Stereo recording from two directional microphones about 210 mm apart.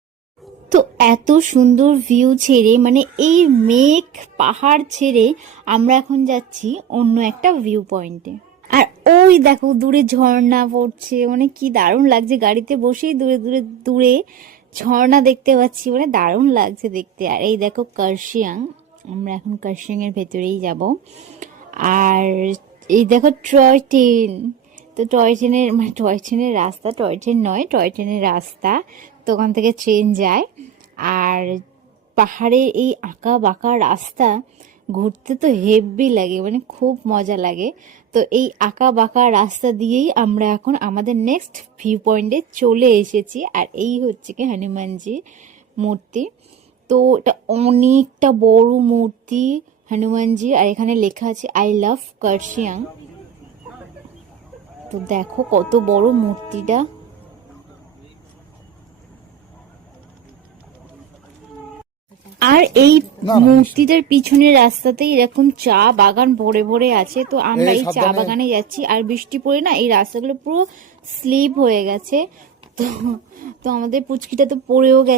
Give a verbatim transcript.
তো এত সুন্দর ভিউ ছেড়ে, মানে এই মেঘ পাহাড় ছেড়ে আমরা এখন যাচ্ছি অন্য একটা ভিউ পয়েন্টে। আর ওই দেখো দূরে ঝর্ণা পড়ছে, মানে কি দারুণ লাগছে। গাড়িতে বসেই দূরে দূরে দূরে ঝর্ণা দেখতে পাচ্ছি, মানে দারুণ লাগছে দেখতে। আর এই দেখো কার্শিয়াং, আমরা এখন কার্শিয়াং এর ভেতরেই যাব। আর এই দেখো টয় ট্রেন, তো টয় ট্রেনের মানে টয় ট্রেনের রাস্তা, টয় ট্রেন নয় টয় ট্রেনের রাস্তা, তো ওখান থেকে ট্রেন যায়। আর পাহাড়ের এই আঁকা বাঁকা রাস্তা ঘুরতে তো হেভি লাগে, মানে খুব মজা লাগে। তো এই আঁকা বাঁকা রাস্তা দিয়েই আমরা এখন আমাদের নেক্সট ভিউ পয়েন্টে চলে এসেছি। আর এই হচ্ছে কি হনুমানজির মূর্তি, তো এটা অনেকটা বড় মূর্তি হনুমানজি। আর এখানে লেখা আছে আই লাভ কার্শিয়াং। তো দেখো কত বড় মূর্তিটা। আর এই মূর্তিটার পিছনের রাস্তাতে এরকম চা বাগান ভরে ভরে আছে, তো আমরা এই চা বাগানে যাচ্ছি। আর বৃষ্টি পড়ে না এই রাস্তাগুলো পুরো স্লিপ হয়ে গেছে, তো তো আমাদের পুচকিটা তো পড়েও গেছে।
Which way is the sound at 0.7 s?
40° right (ahead or behind).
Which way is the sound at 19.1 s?
35° right (ahead or behind).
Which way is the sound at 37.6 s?
40° right (ahead or behind).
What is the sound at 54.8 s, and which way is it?
Speech, 35° right (ahead or behind).